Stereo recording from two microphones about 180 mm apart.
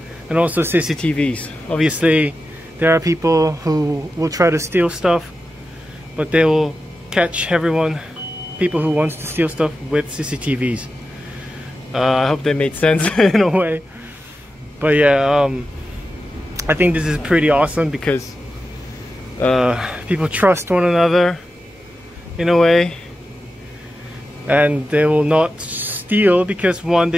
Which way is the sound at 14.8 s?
10° right (ahead or behind).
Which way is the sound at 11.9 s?
Centre (ahead or behind).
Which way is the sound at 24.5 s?
10° right (ahead or behind).